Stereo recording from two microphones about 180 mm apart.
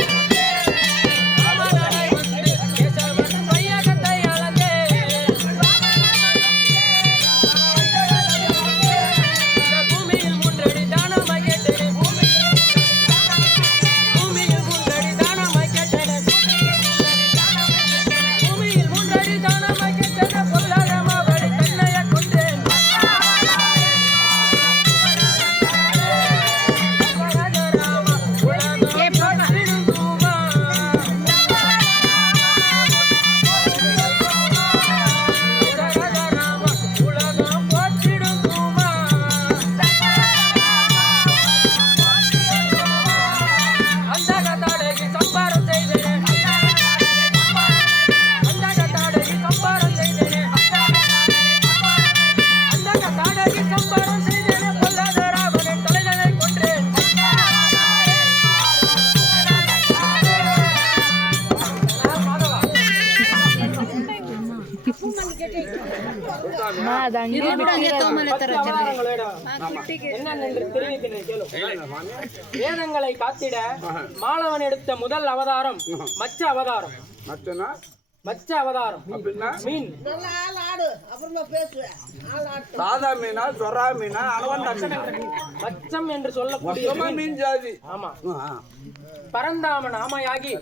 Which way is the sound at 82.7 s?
15° right (ahead or behind).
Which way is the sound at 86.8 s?
10° right (ahead or behind).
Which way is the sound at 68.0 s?
65° left (ahead or behind).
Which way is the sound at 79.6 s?
10° left (ahead or behind).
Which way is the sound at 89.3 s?
15° left (ahead or behind).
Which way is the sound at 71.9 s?
5° left (ahead or behind).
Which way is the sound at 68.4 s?
60° left (ahead or behind).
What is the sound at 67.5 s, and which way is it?
Speech, 65° left (ahead or behind).